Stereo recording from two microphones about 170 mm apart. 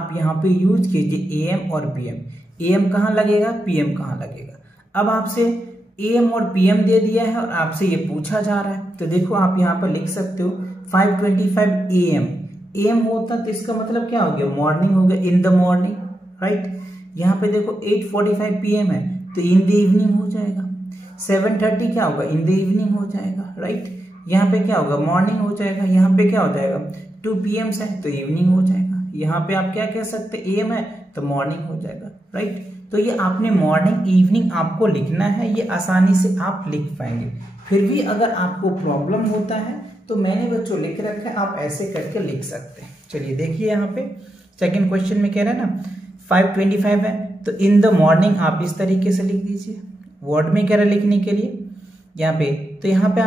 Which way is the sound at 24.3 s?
15° left (ahead or behind).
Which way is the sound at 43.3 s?
Centre (ahead or behind).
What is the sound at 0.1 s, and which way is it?
Speech, 15° left (ahead or behind).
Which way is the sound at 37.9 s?
30° left (ahead or behind).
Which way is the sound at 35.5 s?
5° right (ahead or behind).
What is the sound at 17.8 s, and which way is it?
A man's voice, 15° left (ahead or behind).